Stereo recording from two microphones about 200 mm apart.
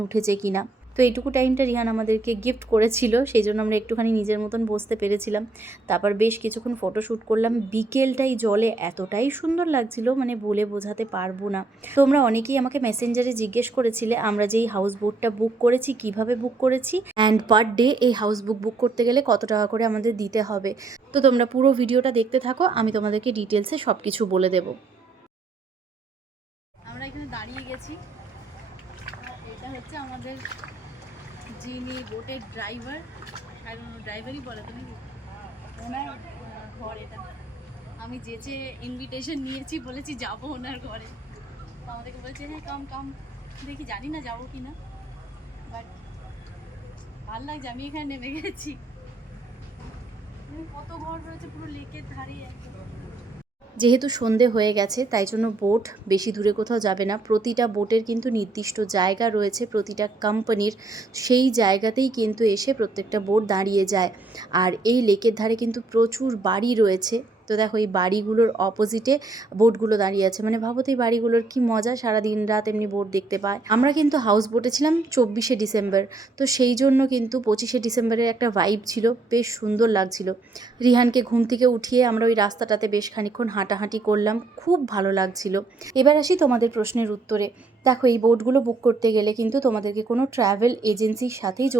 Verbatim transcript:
উঠেছে কিনা। তো এইটুকু টাইমটা রিহান আমাদেরকে গিফট করেছিল, সেই জন্য আমরা একটুখানি নিজের মতন বসতে পেরেছিলাম। তারপর বেশ কিছুক্ষণ ফটোশ্যুট করলাম। বিকেলটাই জলে এতটাই সুন্দর লাগছিল, মানে বলে বোঝাতে পারবো না। তোমরা অনেকেই আমাকে মেসেঞ্জারে জিজ্ঞেস করেছিলে আমরা যে এই হাউস বোটটা বুক করেছি কিভাবে বুক করেছি, অ্যান্ড পার ডে এই হাউস বুক বুক করতে গেলে কত টাকা করে আমাদের দিতে হবে। তো তোমরা পুরো ভিডিওটা দেখতে থাকো, আমি তোমাদেরকে ডিটেলসে সব কিছু বলে দেবো। আমরা এখানে দাঁড়িয়ে গেছি, এটা হচ্ছে আমাদের যিনি বোটের ড্রাইভার, আর ড্রাইভারই বলে তো নাকি, ওনার ঘর এটা। আমি যেচে ইনভিটেশন নিয়েছি, বলেছি যাবো ওনার ঘরে, তো আমাদেরকে বলছে হ্যাঁ কাম কাম, দেখি জানি না যাবো কি না, বাট ভালো লাগছে আমি এখানে নেমে গেছি। কত ঘর রয়েছে পুরো লেকের ধারে। যেহেতু সন্ধে হয়ে গেছে তাই জন্য বোট বেশি দূরে কোথাও যাবে না। প্রতিটা বোটের কিন্তু নির্দিষ্ট জায়গা রয়েছে, প্রতিটা কোম্পানির সেই জায়গাতেই কিন্তু এসে প্রত্যেকটা বোট দাঁড়িয়ে যায়। আর এই লেকের ধারে কিন্তু প্রচুর বাড়ি রয়েছে। তো দেখো এই বাড়িগুলোর অপোজিটে বোটগুলো দাঁড়িয়ে আছে, মানে ভাবো তো এই বাড়িগুলোর কি মজা, সারা দিন রাত এমনি বোট দেখতে পায়। আমরা কিন্তু হাউস বোটে ছিলাম চব্বিশে ডিসেম্বর, তো সেই জন্য কিন্তু পঁচিশে ডিসেম্বরের একটা ভাইব ছিল, বেশ সুন্দর লাগছিল। রিহানকে ঘুম থেকে উঠিয়ে আমরা ওই রাস্তাটাতে বেশ খানিকক্ষণ হাঁটাহাঁটি করলাম, খুব ভালো লাগছিল। এবার আসি তোমাদের প্রশ্নের উত্তরে। দেখো এই বোটগুলো বুক করতে গেলে কিন্তু তোমাদেরকে কোনো ট্রাভেল এজেন্সির সাথেই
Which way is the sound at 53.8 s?
20° right (ahead or behind).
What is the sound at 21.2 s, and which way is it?
A woman's voice, 30° right (ahead or behind).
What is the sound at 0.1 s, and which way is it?
Speech, 15° right (ahead or behind).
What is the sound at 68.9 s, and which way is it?
A woman's voice, 20° right (ahead or behind).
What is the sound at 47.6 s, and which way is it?
A woman's voice, 10° left (ahead or behind).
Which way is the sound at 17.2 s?
20° right (ahead or behind).